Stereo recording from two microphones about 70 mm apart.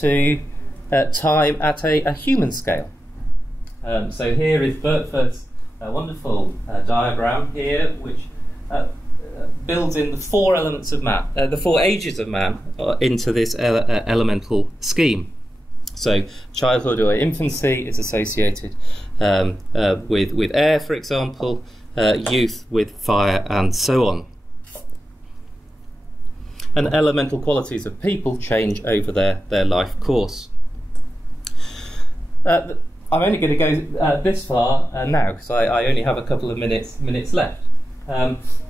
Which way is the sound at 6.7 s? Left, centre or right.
Left.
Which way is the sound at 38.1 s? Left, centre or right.
Left.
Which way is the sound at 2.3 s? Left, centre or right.
Left.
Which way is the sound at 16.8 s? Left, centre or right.
Left.